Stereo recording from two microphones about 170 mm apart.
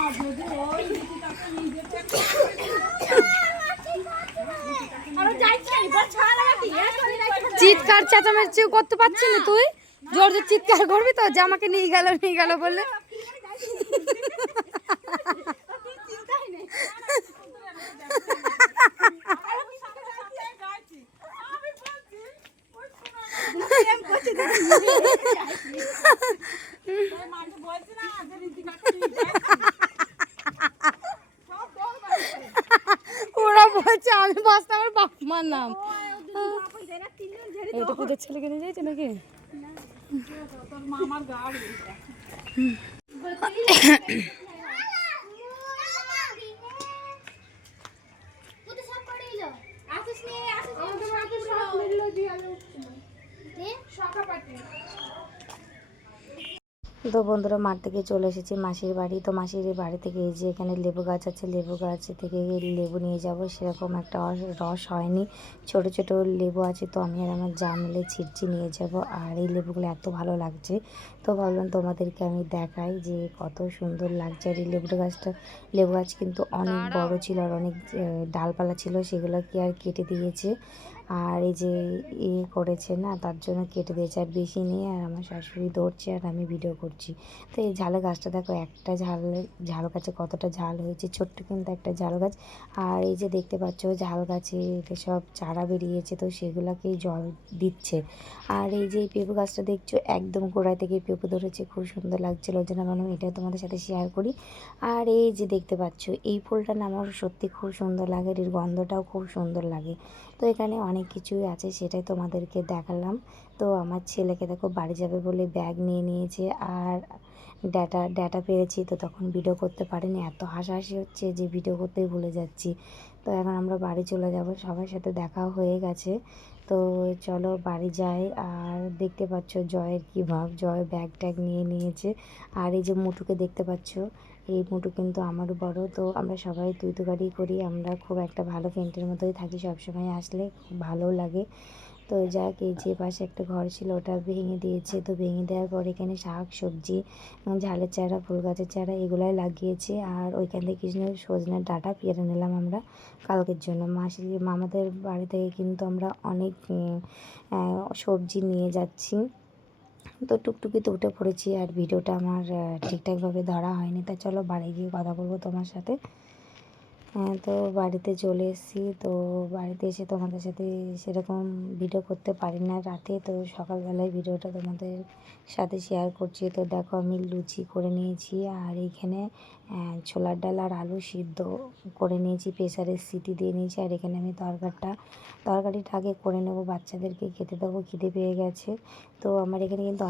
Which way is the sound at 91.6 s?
15° left (ahead or behind).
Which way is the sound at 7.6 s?
20° right (ahead or behind).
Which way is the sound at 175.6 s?
Centre (ahead or behind).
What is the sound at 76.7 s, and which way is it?
Speech, 5° right (ahead or behind).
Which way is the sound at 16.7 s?
20° right (ahead or behind).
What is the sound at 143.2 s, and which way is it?
Speech, 10° left (ahead or behind).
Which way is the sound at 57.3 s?
10° left (ahead or behind).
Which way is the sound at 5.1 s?
90° right.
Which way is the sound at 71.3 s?
15° left (ahead or behind).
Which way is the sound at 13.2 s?
30° right (ahead or behind).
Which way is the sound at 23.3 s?
5° right (ahead or behind).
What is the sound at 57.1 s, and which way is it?
Speech, 25° left (ahead or behind).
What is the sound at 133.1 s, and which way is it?
Speech, 20° left (ahead or behind).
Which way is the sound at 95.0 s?
5° left (ahead or behind).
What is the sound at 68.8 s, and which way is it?
Speech, 10° left (ahead or behind).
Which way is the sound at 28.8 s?
5° right (ahead or behind).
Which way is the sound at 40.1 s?
25° right (ahead or behind).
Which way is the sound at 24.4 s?
10° right (ahead or behind).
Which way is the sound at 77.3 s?
10° left (ahead or behind).